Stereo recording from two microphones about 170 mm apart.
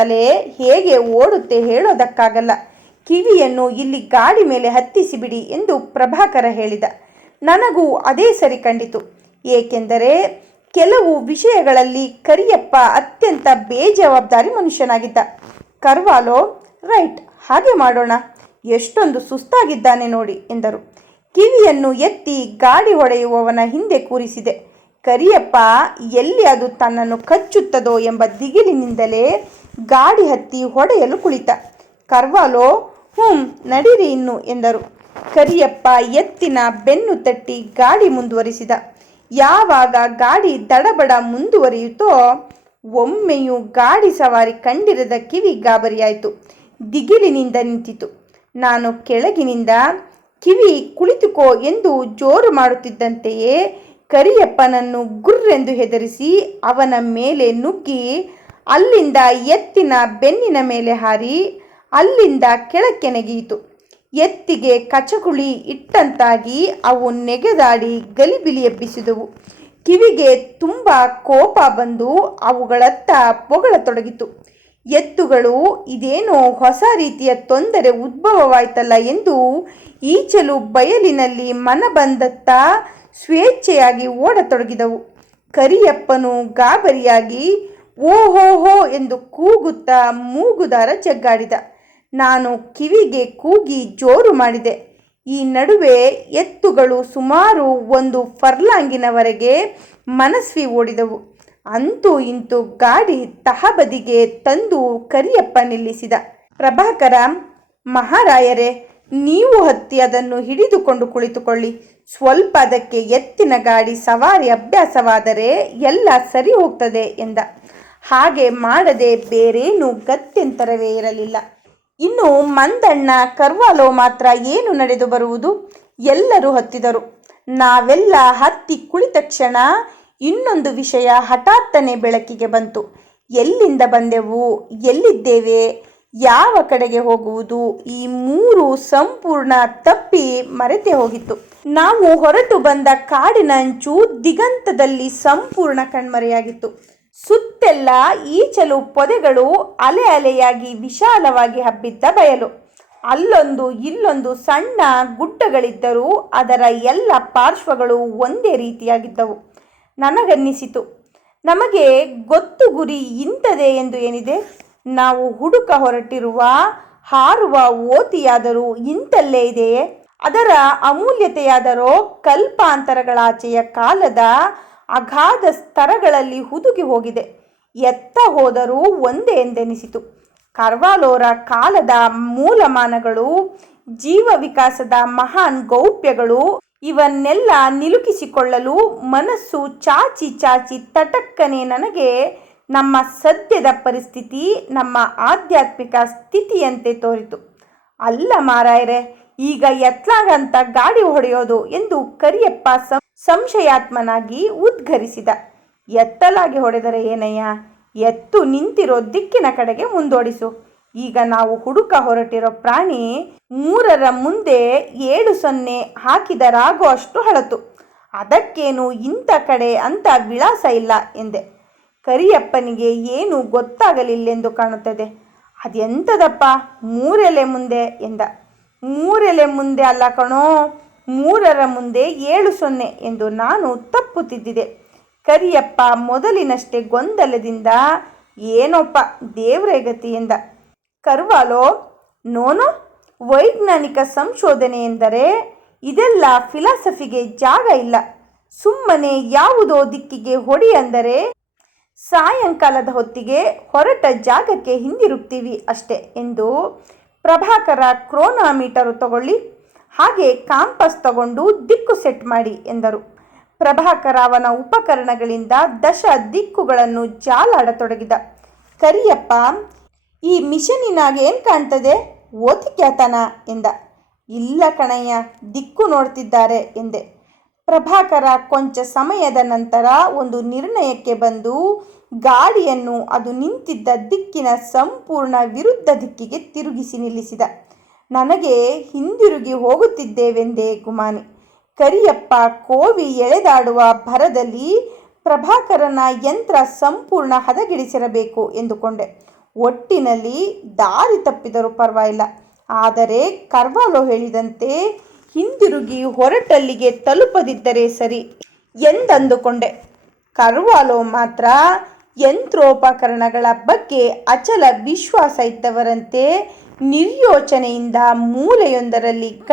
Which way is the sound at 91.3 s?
15° right (ahead or behind).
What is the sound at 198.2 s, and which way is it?
A woman's voice, 5° right (ahead or behind).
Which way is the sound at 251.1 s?
10° right (ahead or behind).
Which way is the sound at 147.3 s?
5° right (ahead or behind).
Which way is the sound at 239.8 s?
10° left (ahead or behind).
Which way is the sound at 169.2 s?
15° left (ahead or behind).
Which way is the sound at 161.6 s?
5° right (ahead or behind).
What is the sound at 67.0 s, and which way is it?
A woman's voice, centre (ahead or behind).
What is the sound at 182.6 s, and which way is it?
A woman's voice, centre (ahead or behind).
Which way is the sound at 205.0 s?
10° left (ahead or behind).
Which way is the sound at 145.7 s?
15° right (ahead or behind).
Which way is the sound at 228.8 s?
Centre (ahead or behind).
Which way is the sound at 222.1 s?
10° right (ahead or behind).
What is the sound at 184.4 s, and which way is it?
A woman's voice, 5° right (ahead or behind).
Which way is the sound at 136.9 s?
10° right (ahead or behind).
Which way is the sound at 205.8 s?
10° right (ahead or behind).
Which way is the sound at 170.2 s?
5° right (ahead or behind).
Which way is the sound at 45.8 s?
10° right (ahead or behind).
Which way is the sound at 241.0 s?
10° right (ahead or behind).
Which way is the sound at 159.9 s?
5° left (ahead or behind).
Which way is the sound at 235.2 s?
5° right (ahead or behind).